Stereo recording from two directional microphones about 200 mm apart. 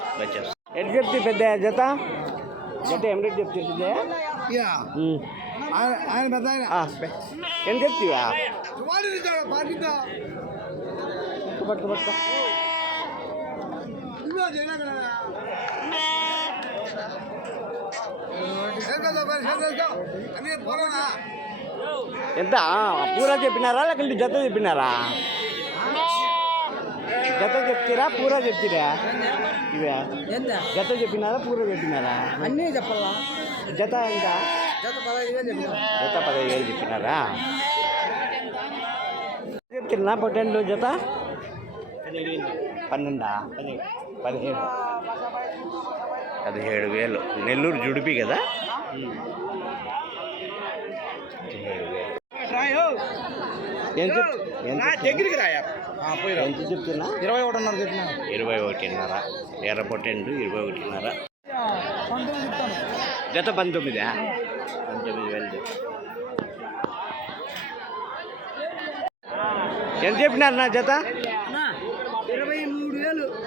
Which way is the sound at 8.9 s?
50° right (ahead or behind).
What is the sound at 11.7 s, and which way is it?
Bleat, 15° left (ahead or behind).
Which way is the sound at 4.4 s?
45° right (ahead or behind).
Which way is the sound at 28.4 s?
20° right (ahead or behind).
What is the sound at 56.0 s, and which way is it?
A man's voice, 65° left (ahead or behind).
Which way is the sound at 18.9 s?
55° right (ahead or behind).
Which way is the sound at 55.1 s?
65° left (ahead or behind).